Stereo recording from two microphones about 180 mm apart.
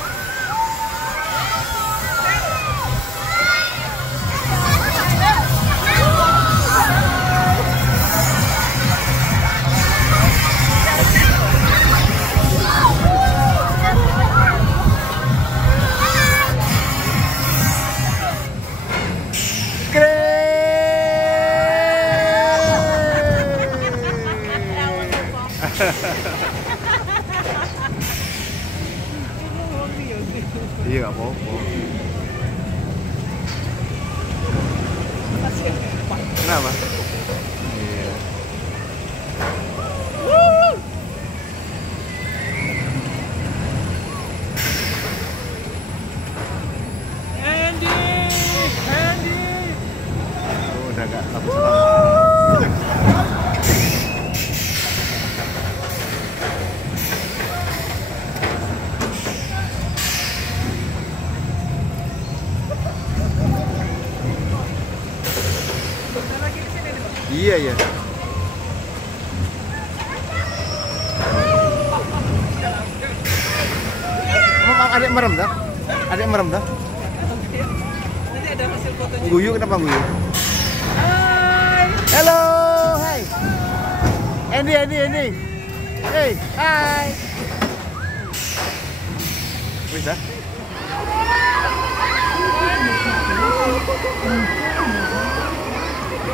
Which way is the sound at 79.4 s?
5° left (ahead or behind).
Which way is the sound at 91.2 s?
Centre (ahead or behind).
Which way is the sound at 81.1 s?
55° left (ahead or behind).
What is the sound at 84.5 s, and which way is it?
Speech, 15° left (ahead or behind).